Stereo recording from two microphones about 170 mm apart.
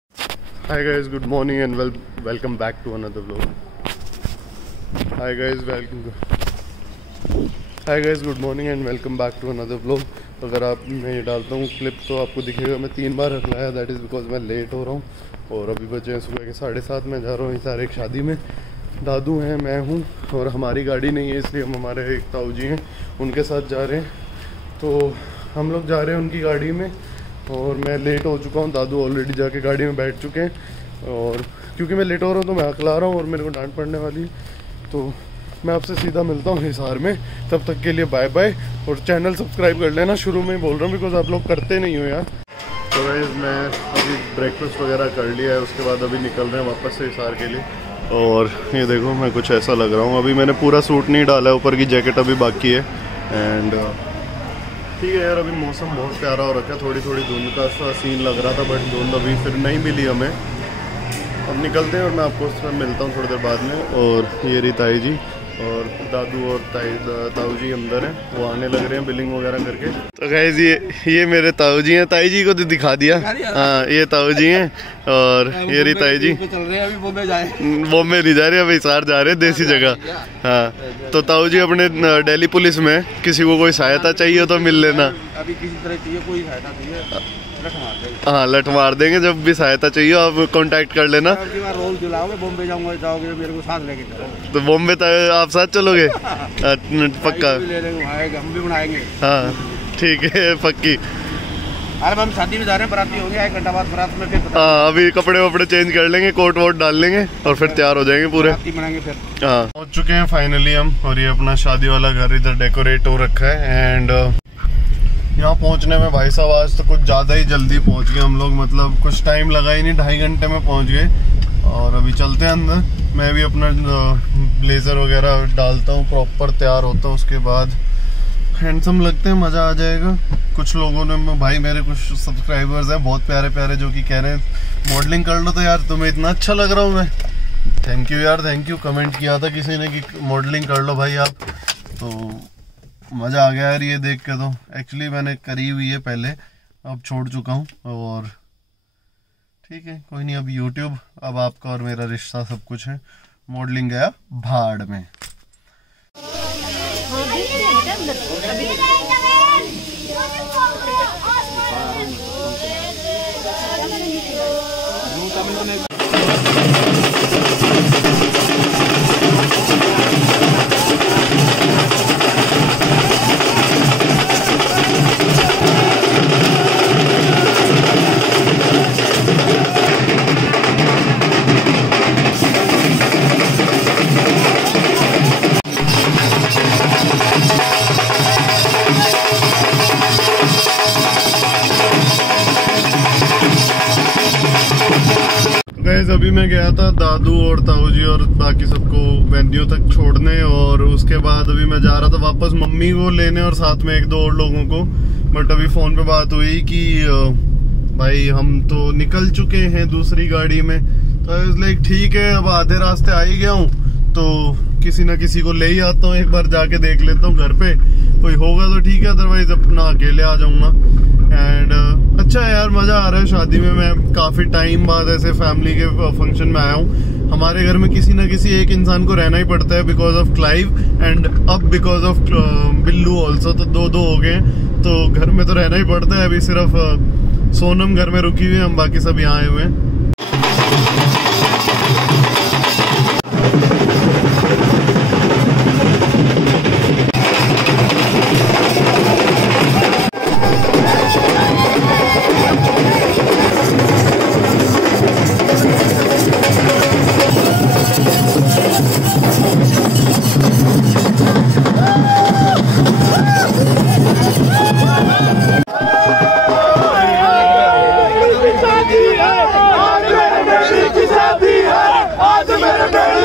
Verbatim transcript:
Hi guys, good morning and well welcome back to another vlog. Hi guys, welcome. Hi guys, good morning and welcome back to another vlog. अगर आप मैं ये डालता हूँ clip तो आपको दिखेगा मैं तीन बार रख लाया, दैट इज़ बिकॉज मैं लेट हो रहा हूँ और अभी बचे हैं सुबह के साढ़े सात। मैं जा रहा हूँ सारे एक शादी में, दादू हैं, मैं हूँ और हमारी गाड़ी नहीं है इसलिए हम हमारे एक ताऊ जी हैं उनके साथ जा रहे हैं। तो हम लोग जा रहे हैं उनकी गाड़ी में और मैं लेट हो चुका हूँ, दादू ऑलरेडी जाके गाड़ी में बैठ चुके हैं और क्योंकि मैं लेट हो रहा हूँ तो मैं अकला रहा हूँ और मेरे को डांट पड़ने वाली। तो मैं आपसे सीधा मिलता हूँ हिसार में, तब तक के लिए बाय बाय और चैनल सब्सक्राइब कर लेना। शुरू में बोल रहा हूँ बिकॉज आप लोग करते नहीं हो यार। तो गाइस मैं अभी ब्रेकफास्ट वगैरह कर लिया है, उसके बाद अभी निकल रहे हैं वापस से हिसार के लिए। और ये देखो मैं कुछ ऐसा लग रहा हूँ, अभी मैंने पूरा सूट नहीं डाला है, ऊपर की जैकेट अभी बाकी है। एंड ठीक है यार, अभी मौसम बहुत प्यारा हो रखा है, थोड़ी थोड़ी धुंध का सा सीन लग रहा था बट धुंध अभी फिर नहीं मिली हमें। अब निकलते हैं और मैं आपको उसमें मिलता हूँ थोड़ी देर बाद में। और ये रही ताई जी और दादू और ताई ताऊ जी अंदर हैं, वो आने लग रहे हैं बिलिंग वगैरह करके। तो गाइस ये ये मेरे ताऊ जी हैं, ताई जी को तो दिखा दिया, हाँ ये ताऊ जी हैं और ये रही ताई जी। बॉम्बे नहीं जा रहे, अभी हिसार जा रहे हैं देसी जगह। हाँ तो ताऊ जी अपने दिल्ली पुलिस में, किसी को कोई सहायता चाहिए तो मिल लेना। अभी किसी तरह चाहिए कोई सहायता चाहिए हाँ लट मार देंगे, जब भी सहायता चाहिए आप कांटेक्ट कर लेना। रोल दिलाओगे, बॉम्बे जाऊंगा जाओगे मेरे को साथ लेके चलो। तो बॉम्बे आप साथ चलोगे पक्का? हम भी बनाएंगे हाँ ठीक है पक्की। अरे हम शादी में जा रहे हैं, बराती होंगे एक घंटा बाद बरात में, फिर हाँ अभी कपड़े वपड़े चेंज कर लेंगे, कोट वोट डाल लेंगे और फिर तैयार हो जाएंगे पूरे। फिर हाँ पहुँच चुके हैं फाइनली हम, और ये अपना शादी वाला घर इधर डेकोरेट हो रखा है। एंड यहाँ पहुँचने में भाई साहब आज तो कुछ ज़्यादा ही जल्दी पहुँच गए हम लोग, मतलब कुछ टाइम लगा ही नहीं, ढाई घंटे में पहुँच गए। और अभी चलते हैं अंदर, मैं भी अपना ब्लेजर वगैरह डालता हूँ, प्रॉपर तैयार होता हूँ, उसके बाद हैंडसम लगते हैं, मज़ा आ जाएगा। कुछ लोगों ने भाई मेरे कुछ सब्सक्राइबर्स हैं बहुत प्यारे प्यारे जो कि कह रहे हैं मॉडलिंग कर लो तो यार तुम्हें इतना अच्छा लग रहा हूँ मैं। थैंक यू यार, थैंक यू। कमेंट किया था किसी ने कि मॉडलिंग कर लो भाई आप, तो मज़ा आ गया यार ये देख के। तो एक्चुअली मैंने करी हुई है पहले, अब छोड़ चुका हूँ और ठीक है कोई नहीं, अब यूट्यूब, अब आपका और मेरा रिश्ता सब कुछ है। मॉडलिंग गया भाड़ में। अभी मैं गया था दादू और ताऊ जी और बाकी सबको वेन्यू तक छोड़ने, और उसके बाद अभी मैं जा रहा था वापस मम्मी को लेने और साथ में एक दो और लोगों को। बट अभी फोन पे बात हुई कि भाई हम तो निकल चुके हैं दूसरी गाड़ी में। तो आई वाज लाइक ठीक है, अब आधे रास्ते आ ही गया हूँ तो किसी ना किसी को ले ही आता हूँ, एक बार जाके देख लेता हूँ घर पे कोई होगा तो ठीक है, अदरवाइज अपना अकेले आ जाऊंगा। एंड uh, अच्छा है यार, मजा आ रहा है शादी में। मैं काफी टाइम बाद ऐसे फैमिली के फंक्शन में आया हूँ। हमारे घर में किसी ना किसी एक इंसान को रहना ही पड़ता है बिकॉज ऑफ क्लाइव एंड अब बिकॉज ऑफ बिल्लू ऑल्सो, तो दो दो हो गए तो घर में तो रहना ही पड़ता है। अभी सिर्फ uh, सोनम घर में रुकी हुई है, हम बाकी सब यहाँ आए हुए हैं।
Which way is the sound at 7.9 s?
10° left (ahead or behind).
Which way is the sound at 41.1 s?
20° left (ahead or behind).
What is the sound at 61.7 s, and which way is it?
Speech, centre (ahead or behind).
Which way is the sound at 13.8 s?
30° left (ahead or behind).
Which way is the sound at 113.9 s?
Centre (ahead or behind).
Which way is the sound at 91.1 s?
Centre (ahead or behind).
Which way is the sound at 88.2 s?
Centre (ahead or behind).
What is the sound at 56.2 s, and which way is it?
Speech, 5° right (ahead or behind).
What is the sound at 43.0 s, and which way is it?
Speech, centre (ahead or behind).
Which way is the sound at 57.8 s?
20° right (ahead or behind).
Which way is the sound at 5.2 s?
15° left (ahead or behind).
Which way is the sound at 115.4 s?
25° left (ahead or behind).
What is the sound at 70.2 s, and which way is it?
Speech, centre (ahead or behind).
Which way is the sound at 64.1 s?
20° left (ahead or behind).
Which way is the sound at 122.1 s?
15° left (ahead or behind).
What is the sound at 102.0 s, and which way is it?
Speech, 5° left (ahead or behind).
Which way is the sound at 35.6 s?
15° left (ahead or behind).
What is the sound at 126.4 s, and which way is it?
Speech, 20° left (ahead or behind).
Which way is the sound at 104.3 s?
Centre (ahead or behind).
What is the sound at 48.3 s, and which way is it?
Speech, centre (ahead or behind).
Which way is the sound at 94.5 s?
Centre (ahead or behind).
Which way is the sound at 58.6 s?
Centre (ahead or behind).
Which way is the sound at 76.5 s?
35° left (ahead or behind).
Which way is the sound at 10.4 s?
15° left (ahead or behind).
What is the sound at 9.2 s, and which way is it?
A man's voice, centre (ahead or behind).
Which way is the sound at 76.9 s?
15° left (ahead or behind).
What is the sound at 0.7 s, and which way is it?
A man's voice, 5° left (ahead or behind).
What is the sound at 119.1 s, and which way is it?
Speech, 15° left (ahead or behind).